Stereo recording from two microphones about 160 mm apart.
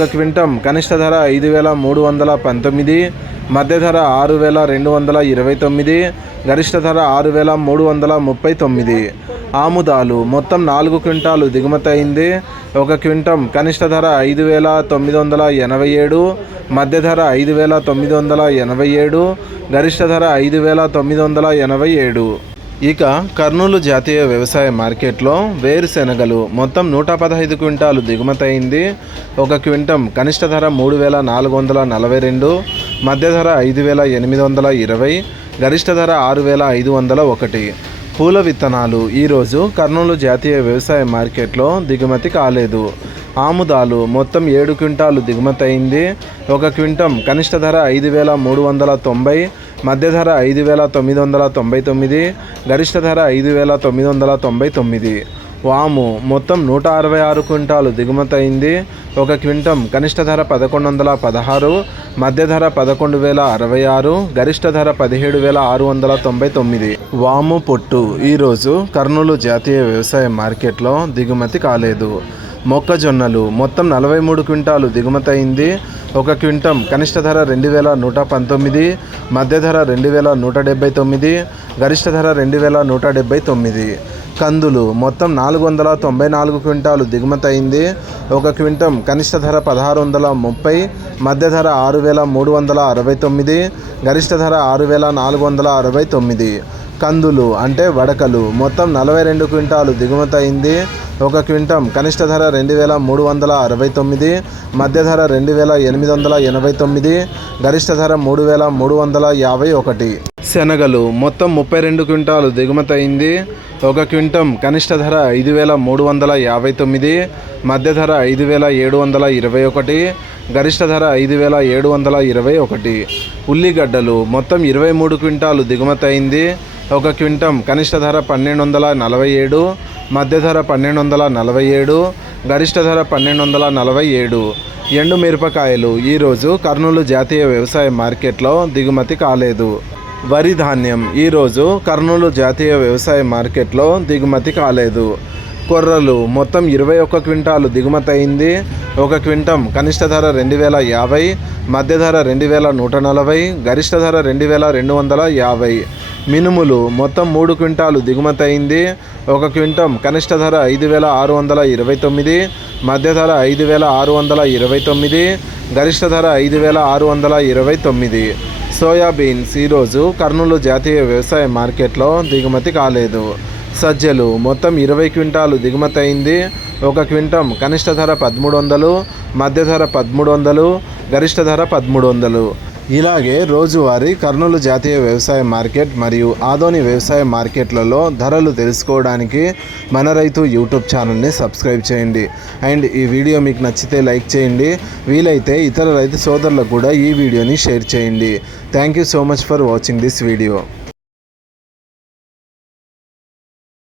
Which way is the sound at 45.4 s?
10° right (ahead or behind).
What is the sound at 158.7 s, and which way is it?
Speech, 5° right (ahead or behind).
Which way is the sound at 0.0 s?
10° right (ahead or behind).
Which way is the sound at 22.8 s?
5° right (ahead or behind).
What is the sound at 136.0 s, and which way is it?
A man's voice, 15° right (ahead or behind).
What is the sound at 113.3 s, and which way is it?
Speech, 10° right (ahead or behind).